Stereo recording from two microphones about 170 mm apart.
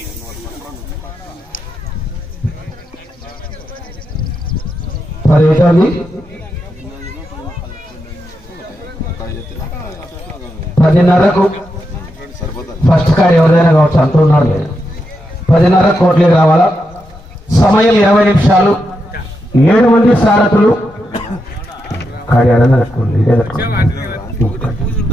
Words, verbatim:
పరేదాలి పదిన్నరకు first car ఎవరైనా కావచ్చు అంటున్నారు లేదు. పదిన్నర కోట్లకి రావాలా. సమయం ఇరవై నిమిషాలు. ఏడు మంది సారథులు కార్యాలయం కట్టుకోండి. ఇదే కట్టుకోండి.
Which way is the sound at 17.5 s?
5° left (ahead or behind).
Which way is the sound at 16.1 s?
5° left (ahead or behind).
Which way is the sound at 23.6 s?
65° left (ahead or behind).